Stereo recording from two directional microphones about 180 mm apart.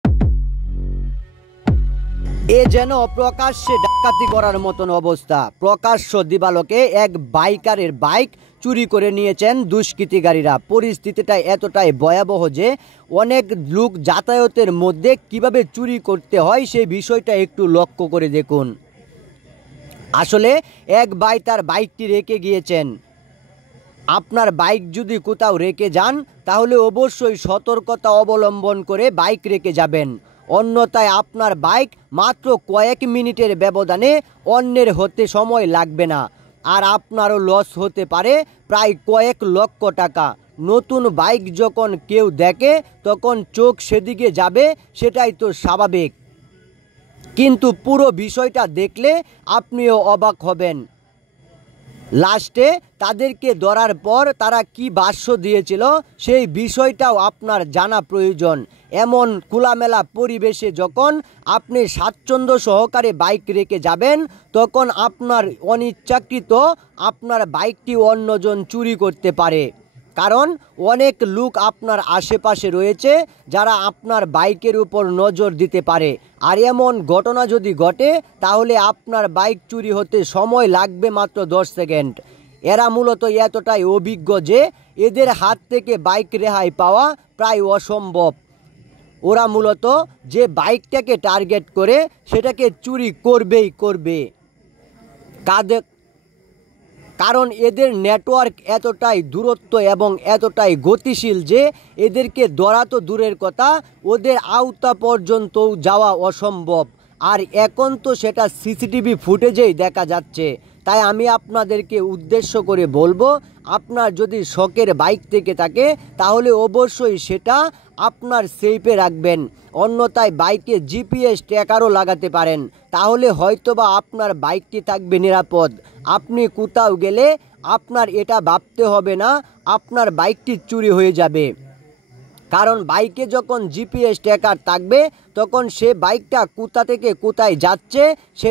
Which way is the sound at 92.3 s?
35° right (ahead or behind).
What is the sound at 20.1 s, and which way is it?
Speech, 35° right (ahead or behind).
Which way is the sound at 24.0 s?
40° right (ahead or behind).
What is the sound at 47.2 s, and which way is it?
Speech, 35° right (ahead or behind).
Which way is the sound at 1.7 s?
Centre (ahead or behind).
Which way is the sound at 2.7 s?
45° right (ahead or behind).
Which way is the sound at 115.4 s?
35° right (ahead or behind).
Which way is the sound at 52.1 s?
40° right (ahead or behind).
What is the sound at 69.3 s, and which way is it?
A man's voice, 40° right (ahead or behind).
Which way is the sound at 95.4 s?
35° right (ahead or behind).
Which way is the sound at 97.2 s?
40° right (ahead or behind).